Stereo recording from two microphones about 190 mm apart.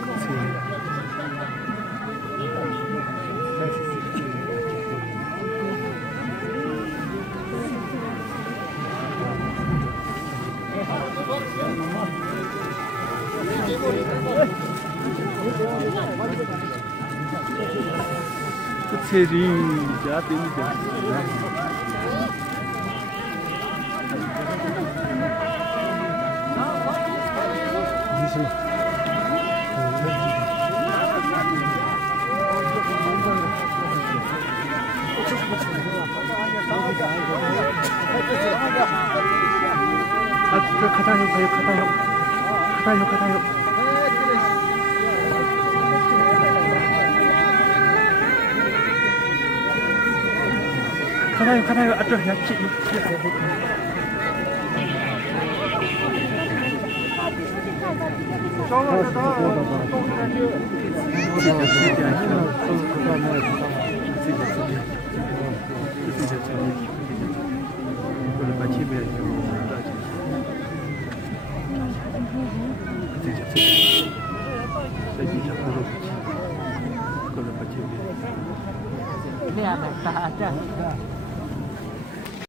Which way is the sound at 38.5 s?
10° left (ahead or behind).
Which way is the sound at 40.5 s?
5° left (ahead or behind).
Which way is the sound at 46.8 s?
60° left (ahead or behind).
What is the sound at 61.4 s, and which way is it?
Speech, 60° left (ahead or behind).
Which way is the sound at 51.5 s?
Centre (ahead or behind).